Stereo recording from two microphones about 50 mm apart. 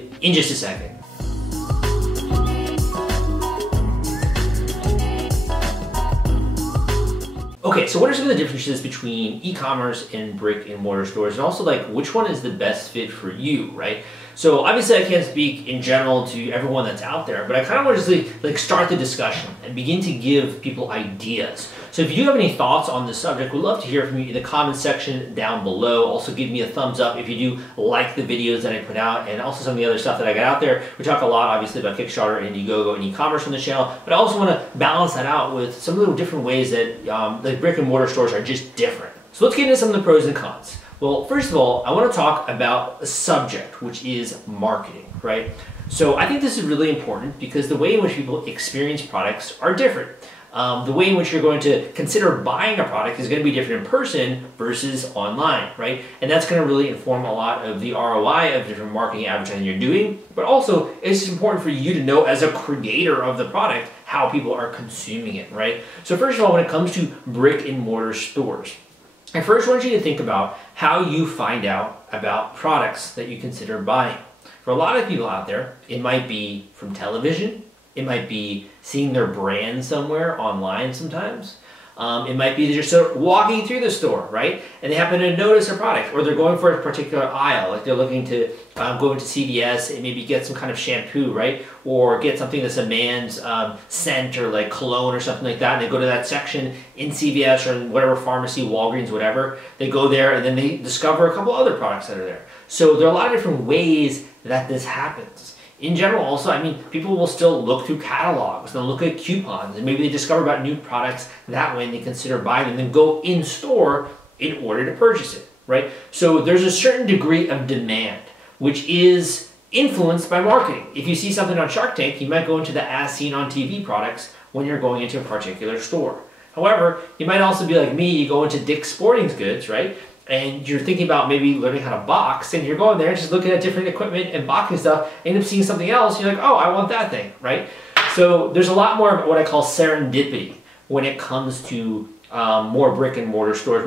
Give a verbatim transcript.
in just a second. Okay, so what are some of the differences between e-commerce and brick and mortar stores, and also like which one is the best fit for you, right? So obviously I can't speak in general to everyone that's out there, but I kind of want to just like start the discussion and begin to give people ideas. So if you do have any thoughts on this subject, we'd love to hear from you in the comments section down below. Also give me a thumbs up if you do like the videos that I put out, and also some of the other stuff that I got out there. We talk a lot obviously about Kickstarter and Indiegogo and e-commerce on the channel, but I also want to balance that out with some little different ways that um, the brick and mortar stores are just different. So let's get into some of the pros and cons. Well, first of all, I want to talk about a subject, which is marketing, right? So I think this is really important because the way in which people experience products are different. Um, the way in which you're going to consider buying a product is going to be different in person versus online, right? And that's going to really inform a lot of the R O I of different marketing advertising you're doing, but also it's important for you to know as a creator of the product how people are consuming it, right? So first of all, when it comes to brick and mortar stores, I first want you to think about how you find out about products that you consider buying. For a lot of people out there, it might be from television, it might be seeing their brand somewhere online sometimes. Um, it might be just sort of walking through the store, right? And they happen to notice a product, or they're going for a particular aisle, like they're looking to um, go into C V S and maybe get some kind of shampoo, right? Or get something that's a man's um, scent or like cologne or something like that, and they go to that section in C V S or in whatever pharmacy, Walgreens, whatever. They go there and then they discover a couple other products that are there. So there are a lot of different ways that this happens. In general also, I mean, people will still look through catalogs, they'll look at coupons, and maybe they discover about new products that way and they consider buying them, then go in store in order to purchase it, right? So there's a certain degree of demand, which is influenced by marketing. If you see something on Shark Tank, you might go into the as seen on T V products when you're going into a particular store. However, you might also be like me, you go into Dick's Sporting Goods, right? And you're thinking about maybe learning how to box, and you're going there just looking at different equipment and boxing stuff, end up seeing something else, you're like, oh, I want that thing, right? So there's a lot more of what I call serendipity when it comes to um, more brick and mortar stores.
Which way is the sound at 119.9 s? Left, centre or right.
Centre.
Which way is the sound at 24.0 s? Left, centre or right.
Centre.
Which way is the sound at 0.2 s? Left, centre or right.
Centre.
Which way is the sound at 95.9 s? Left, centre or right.
Centre.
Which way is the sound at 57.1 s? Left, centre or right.
Centre.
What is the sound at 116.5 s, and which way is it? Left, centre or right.
Speech, centre.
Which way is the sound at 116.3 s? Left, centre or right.
Centre.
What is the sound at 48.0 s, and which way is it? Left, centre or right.
Speech, centre.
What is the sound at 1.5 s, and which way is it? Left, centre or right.
Music, centre.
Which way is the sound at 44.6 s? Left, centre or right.
Centre.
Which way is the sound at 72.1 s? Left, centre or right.
Centre.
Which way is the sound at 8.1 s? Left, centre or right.
Centre.